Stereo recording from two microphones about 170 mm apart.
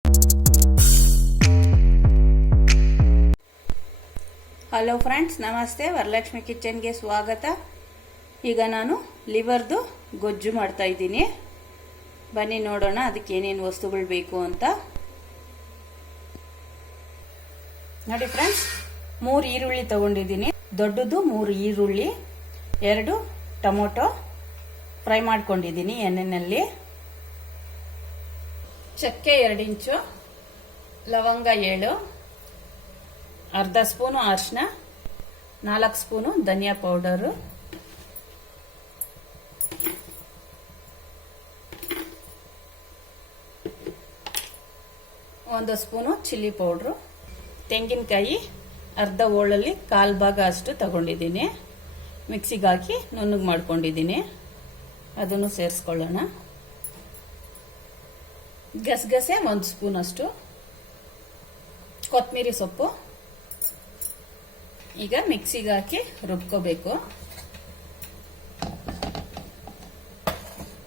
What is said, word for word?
Hello friends, ನಮಸ್ತೆ. ವರಲಕ್ಷ್ಮಿ ಕಿಚನ್ಗೆ ಸ್ವಾಗತ. ಈಗ ನಾನು ಲಿವರ್ದು ಗೊಜ್ಜು ಮಾಡ್ತಾ ಇದ್ದೀನಿ. ಬನ್ನಿ ನೋಡೋಣ ಅದಕ್ಕೆ ಏನೇನು ವಸ್ತುಗಳು ಬೇಕು ಅಂತ. ನೋಡಿ ಫ್ರೆಂಡ್ಸ್, ಮೂರು ಈರುಳ್ಳಿ ತಗೊಂಡಿದ್ದೀನಿ. ದೊಡ್ಡದು ಮೂರು ಈರುಳ್ಳಿ, ಎರಡು ಟೊಮೊಟೊ ಫ್ರೈ ಮಾಡ್ಕೊಂಡಿದ್ದೀನಿ ಎಣ್ಣೆನಲ್ಲಿ, ಚಕ್ಕೆ ಎರಡು ಇಂಚು, ಲವಂಗ ಏಳು, ಅರ್ಧ ಸ್ಪೂನು ಅರಿಶಿನ, ನಾಲ್ಕು ಸ್ಪೂನು ಧನಿಯಾ ಪೌಡರು, ಒಂದು ಸ್ಪೂನು ಚಿಲ್ಲಿ ಪೌಡ್ರು, ತೆಂಗಿನಕಾಯಿ ಅರ್ಧ ಹೋಳಲ್ಲಿ ಕಾಲು ಭಾಗ ಅಷ್ಟು ತಗೊಂಡಿದ್ದೀನಿ. ಮಿಕ್ಸಿಗೆ ಹಾಕಿ ನುಣ್ಣಗೆ ಮಾಡ್ಕೊಂಡಿದ್ದೀನಿ. ಅದನ್ನು ಸೇರಿಸ್ಕೊಳ್ಳೋಣ. ಗಸಗಸೆ ಒಂದು ಸ್ಪೂನ್ ಅಷ್ಟು, ಕೊತ್ತಂಬರಿ ಸೊಪ್ಪು. ಈಗ ಮಿಕ್ಸಿಗೆ ಹಾಕಿ ರುಬ್ಕೋಬೇಕು.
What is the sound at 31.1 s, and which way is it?
A woman's voice, 50° left (ahead or behind).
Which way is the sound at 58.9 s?
50° left (ahead or behind).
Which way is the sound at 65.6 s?
55° left (ahead or behind).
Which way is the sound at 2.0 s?
45° right (ahead or behind).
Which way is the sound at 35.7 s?
55° left (ahead or behind).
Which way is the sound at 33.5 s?
45° left (ahead or behind).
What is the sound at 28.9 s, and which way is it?
A woman's voice, 50° left (ahead or behind).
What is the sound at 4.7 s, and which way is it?
A woman's voice, centre (ahead or behind).